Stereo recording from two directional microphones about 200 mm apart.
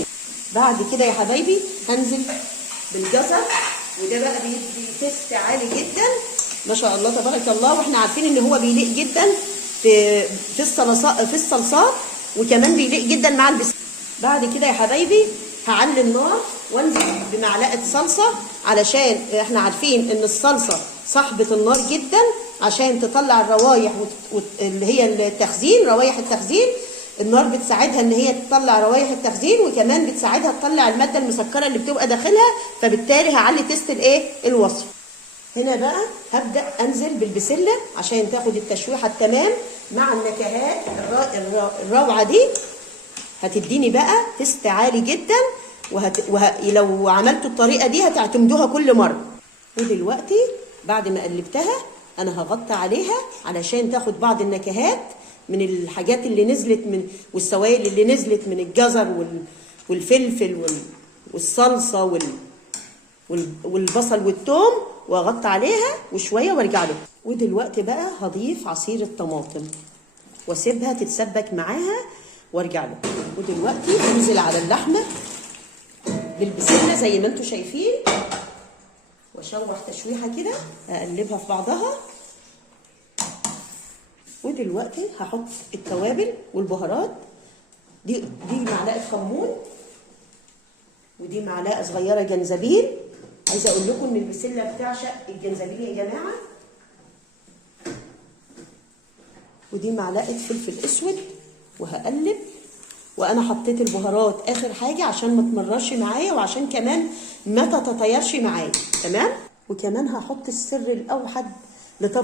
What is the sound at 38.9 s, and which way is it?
A woman's voice, 25° left (ahead or behind).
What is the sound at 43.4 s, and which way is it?
A woman's voice, 30° left (ahead or behind).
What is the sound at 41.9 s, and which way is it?
A woman's voice, 30° left (ahead or behind).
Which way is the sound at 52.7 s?
25° left (ahead or behind).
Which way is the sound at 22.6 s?
25° left (ahead or behind).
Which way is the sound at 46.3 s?
30° left (ahead or behind).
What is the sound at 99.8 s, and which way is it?
Speech, 20° left (ahead or behind).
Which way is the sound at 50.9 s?
25° left (ahead or behind).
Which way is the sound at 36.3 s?
35° left (ahead or behind).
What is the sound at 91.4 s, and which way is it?
A woman's voice, 40° left (ahead or behind).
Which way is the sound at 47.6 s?
50° left (ahead or behind).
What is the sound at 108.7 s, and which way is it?
A woman's voice, 20° left (ahead or behind).